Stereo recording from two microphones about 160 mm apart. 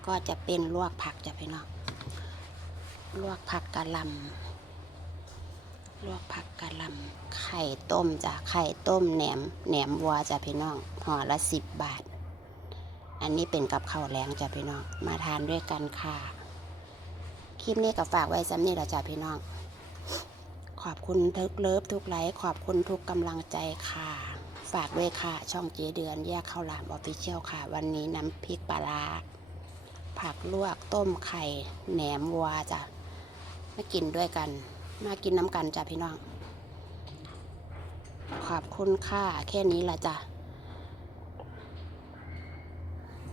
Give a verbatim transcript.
ก็จะเป็นลวกผักจะพี่น้องลวกผักกะหล่ำลวกผักกะหล่ำไข่ต้มจ้ะไข่ต้มแหนมแหนมวัวจ้ะพี่น้องห่อละสิบบาทอันนี้เป็นกับข้าวแล้งจ้ะพี่น้องมาทานด้วยกันค่ะคลิปนี้ก็ฝากไว้ซ้ำนี่แหละจ้ะพี่น้องขอบคุณทุกเลิฟทุกไลค์ขอบคุณทุกกำลังใจค่ะฝากด้วยค่ะช่องเจ๊เดือนแยกข้าวหลามออฟฟิเชียลค่ะวันนี้น้ำพริกปลาร้าผักลวกต้มไข่แหนมวัวจ้ะมากินด้วยกันมากินน้ำกันจ้ะพี่น้องขอบคุณค่ะแค่นี้ละจ้ะ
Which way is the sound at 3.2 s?
25° right (ahead or behind).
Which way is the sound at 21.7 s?
25° right (ahead or behind).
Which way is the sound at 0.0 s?
30° right (ahead or behind).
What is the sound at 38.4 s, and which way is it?
Speech, 25° right (ahead or behind).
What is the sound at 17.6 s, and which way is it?
A woman's voice, 25° right (ahead or behind).